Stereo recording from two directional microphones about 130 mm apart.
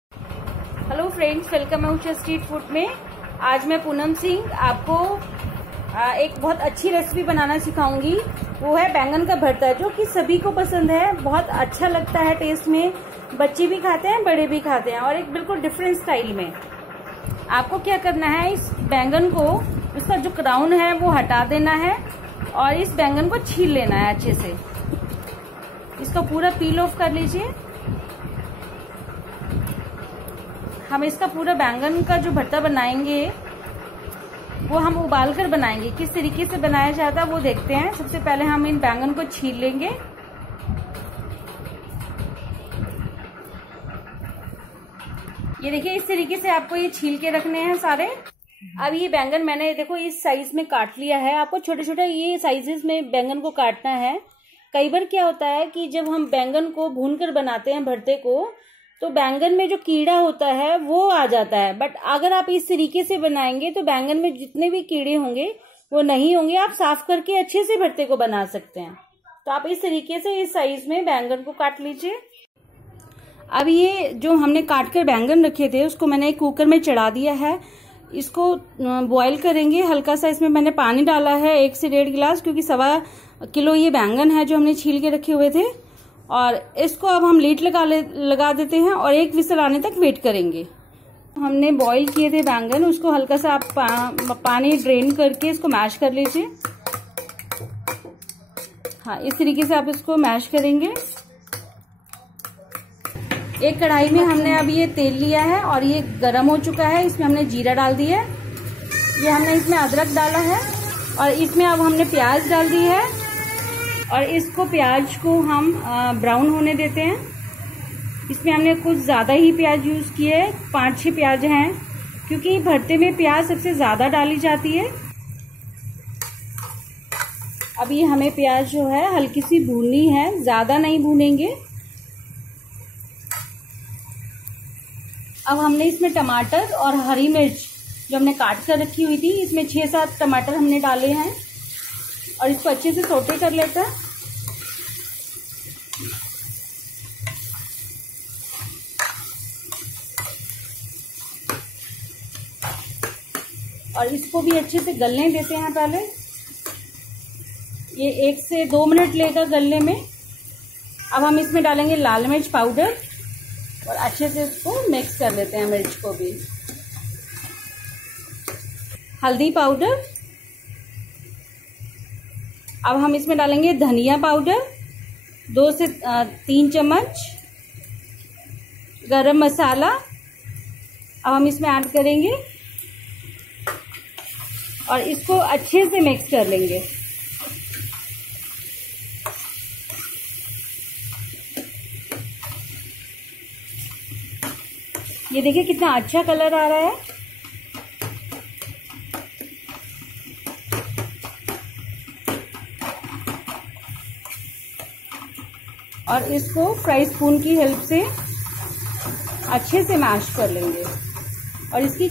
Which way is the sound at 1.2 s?
10° right (ahead or behind).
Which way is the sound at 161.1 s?
10° left (ahead or behind).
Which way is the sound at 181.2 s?
Centre (ahead or behind).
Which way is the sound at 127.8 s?
5° right (ahead or behind).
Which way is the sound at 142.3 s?
10° left (ahead or behind).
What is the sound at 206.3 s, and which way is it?
Speech, centre (ahead or behind).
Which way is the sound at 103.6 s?
5° left (ahead or behind).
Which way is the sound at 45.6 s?
5° right (ahead or behind).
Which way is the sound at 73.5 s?
Centre (ahead or behind).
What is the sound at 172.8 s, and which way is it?
A woman's voice, centre (ahead or behind).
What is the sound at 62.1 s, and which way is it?
A woman's voice, 90° right.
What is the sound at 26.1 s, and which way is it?
A woman's voice, 10° right (ahead or behind).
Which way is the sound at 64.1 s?
10° right (ahead or behind).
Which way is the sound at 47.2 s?
10° right (ahead or behind).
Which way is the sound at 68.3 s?
Centre (ahead or behind).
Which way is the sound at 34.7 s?
10° right (ahead or behind).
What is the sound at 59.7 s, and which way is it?
A woman's voice, 10° right (ahead or behind).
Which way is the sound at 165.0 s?
Centre (ahead or behind).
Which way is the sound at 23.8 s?
10° right (ahead or behind).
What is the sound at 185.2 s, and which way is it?
A woman's voice, centre (ahead or behind).